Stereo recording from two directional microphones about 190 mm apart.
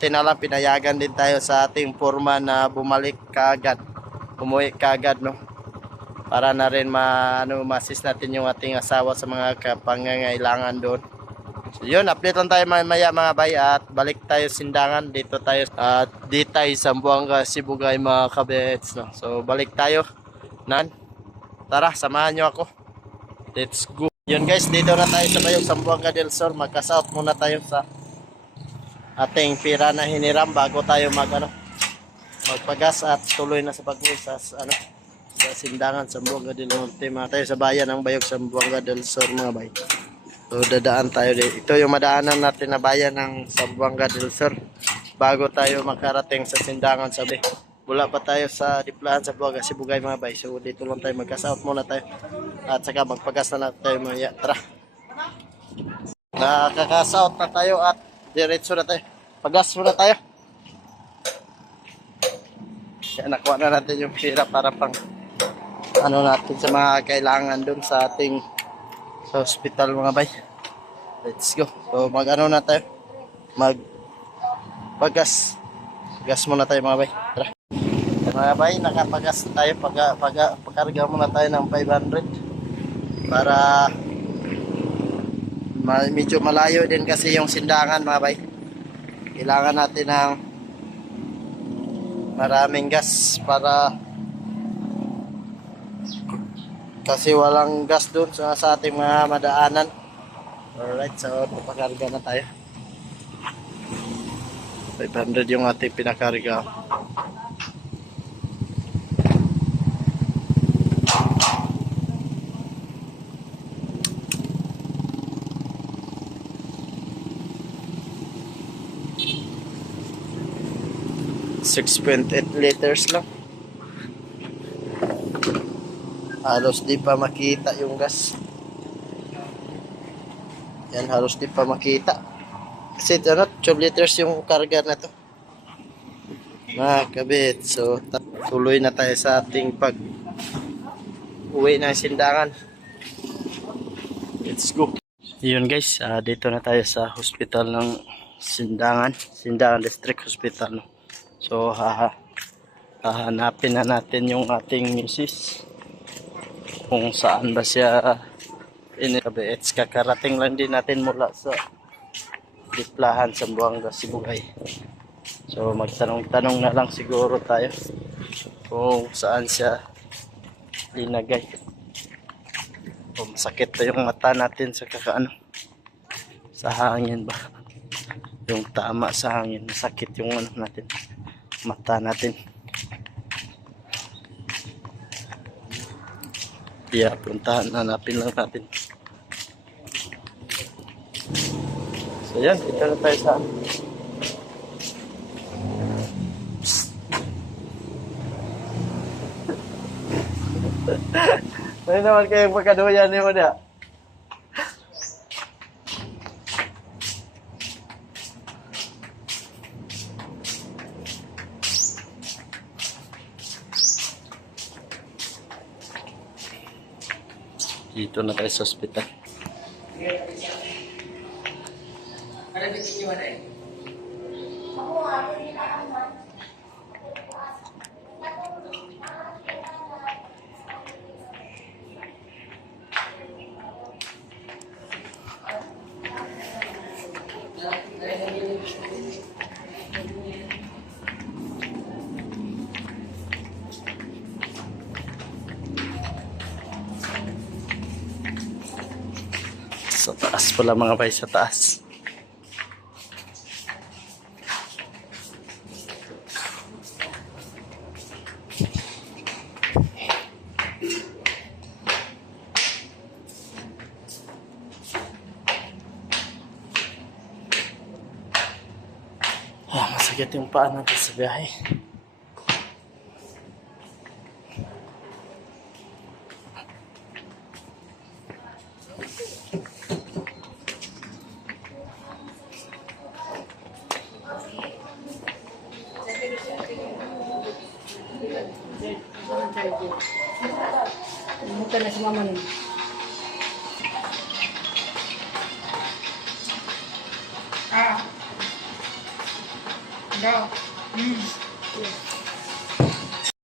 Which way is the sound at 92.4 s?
Centre (ahead or behind).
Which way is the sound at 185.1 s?
5° right (ahead or behind).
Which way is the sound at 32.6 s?
Centre (ahead or behind).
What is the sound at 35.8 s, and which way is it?
Speech, centre (ahead or behind).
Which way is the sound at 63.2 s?
10° left (ahead or behind).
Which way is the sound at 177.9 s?
Centre (ahead or behind).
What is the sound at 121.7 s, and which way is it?
Speech, centre (ahead or behind).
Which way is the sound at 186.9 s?
Centre (ahead or behind).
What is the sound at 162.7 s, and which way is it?
Speech, 15° left (ahead or behind).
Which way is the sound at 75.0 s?
10° left (ahead or behind).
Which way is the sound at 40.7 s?
Centre (ahead or behind).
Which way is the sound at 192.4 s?
Centre (ahead or behind).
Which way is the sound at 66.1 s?
25° left (ahead or behind).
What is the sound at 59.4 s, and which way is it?
Speech, 25° left (ahead or behind).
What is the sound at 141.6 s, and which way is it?
Speech, centre (ahead or behind).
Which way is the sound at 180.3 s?
Centre (ahead or behind).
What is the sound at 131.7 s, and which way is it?
A man's voice, 20° left (ahead or behind).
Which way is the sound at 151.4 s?
20° left (ahead or behind).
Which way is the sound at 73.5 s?
10° left (ahead or behind).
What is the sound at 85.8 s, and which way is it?
Speech, centre (ahead or behind).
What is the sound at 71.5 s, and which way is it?
Speech, centre (ahead or behind).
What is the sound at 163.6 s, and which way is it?
Speech, 15° left (ahead or behind).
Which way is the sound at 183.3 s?
10° right (ahead or behind).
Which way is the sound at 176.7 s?
5° left (ahead or behind).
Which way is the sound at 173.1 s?
5° right (ahead or behind).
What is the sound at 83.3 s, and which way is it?
Speech, centre (ahead or behind).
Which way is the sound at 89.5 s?
10° right (ahead or behind).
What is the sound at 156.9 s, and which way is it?
A man's voice, 20° left (ahead or behind).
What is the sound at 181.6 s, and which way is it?
Speech, 15° left (ahead or behind).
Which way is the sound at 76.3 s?
Centre (ahead or behind).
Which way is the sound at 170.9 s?
20° left (ahead or behind).